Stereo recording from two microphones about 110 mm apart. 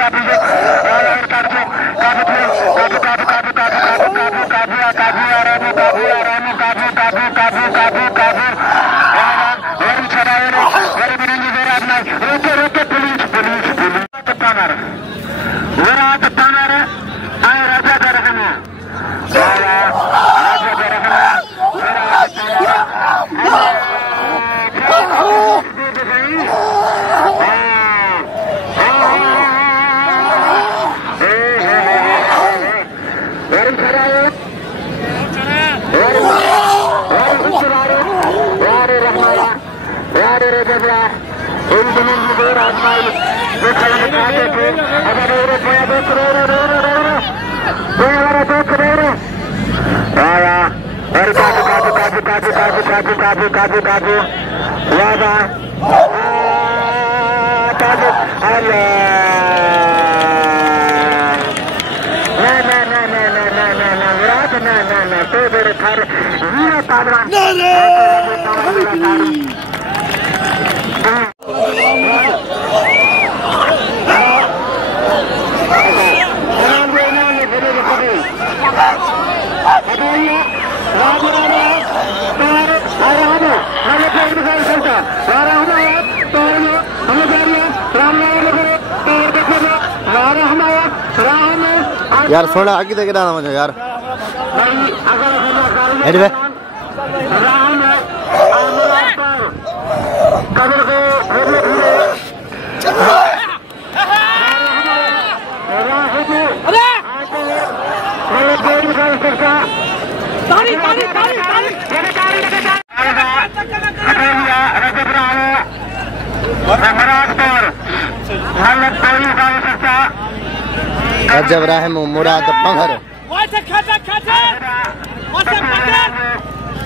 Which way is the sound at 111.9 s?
25° right (ahead or behind).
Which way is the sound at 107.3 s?
30° right (ahead or behind).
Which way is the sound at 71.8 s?
50° right (ahead or behind).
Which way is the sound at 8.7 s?
5° right (ahead or behind).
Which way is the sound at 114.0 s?
10° left (ahead or behind).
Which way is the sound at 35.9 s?
40° left (ahead or behind).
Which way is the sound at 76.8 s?
65° right (ahead or behind).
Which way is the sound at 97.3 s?
50° right (ahead or behind).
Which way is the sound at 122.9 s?
15° left (ahead or behind).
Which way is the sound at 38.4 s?
45° left (ahead or behind).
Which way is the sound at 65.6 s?
40° right (ahead or behind).